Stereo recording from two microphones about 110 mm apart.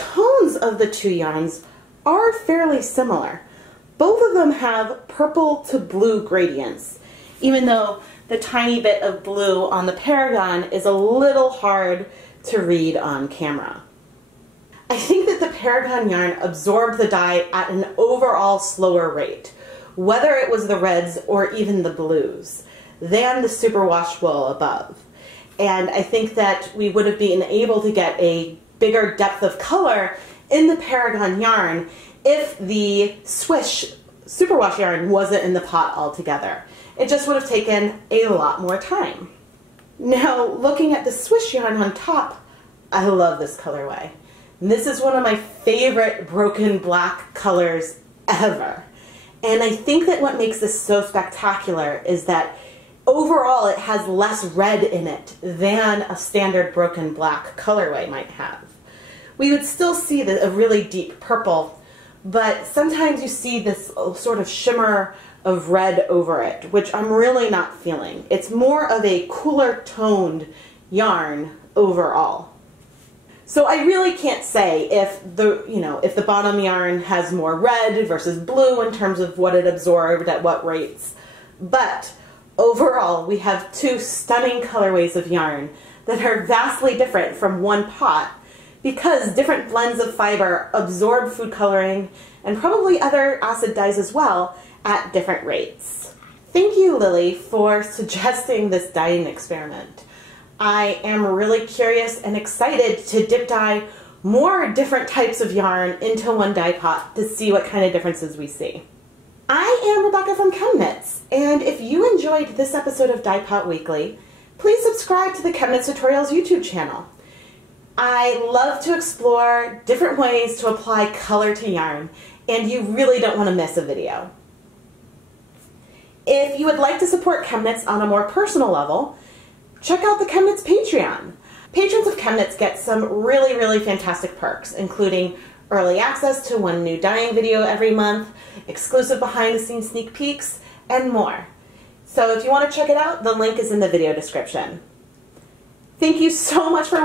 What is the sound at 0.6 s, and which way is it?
Speech, 40° right (ahead or behind).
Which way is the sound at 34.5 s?
30° right (ahead or behind).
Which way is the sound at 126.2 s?
35° right (ahead or behind).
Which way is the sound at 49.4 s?
25° right (ahead or behind).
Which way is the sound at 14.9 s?
40° right (ahead or behind).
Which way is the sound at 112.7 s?
35° right (ahead or behind).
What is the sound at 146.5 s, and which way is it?
A woman's voice, 35° right (ahead or behind).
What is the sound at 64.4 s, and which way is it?
Speech, 25° right (ahead or behind).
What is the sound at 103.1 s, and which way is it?
A woman's voice, 30° right (ahead or behind).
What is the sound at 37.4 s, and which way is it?
Speech, 35° right (ahead or behind).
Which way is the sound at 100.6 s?
35° right (ahead or behind).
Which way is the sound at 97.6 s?
30° right (ahead or behind).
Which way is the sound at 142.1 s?
35° right (ahead or behind).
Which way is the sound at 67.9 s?
35° right (ahead or behind).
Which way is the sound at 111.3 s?
35° right (ahead or behind).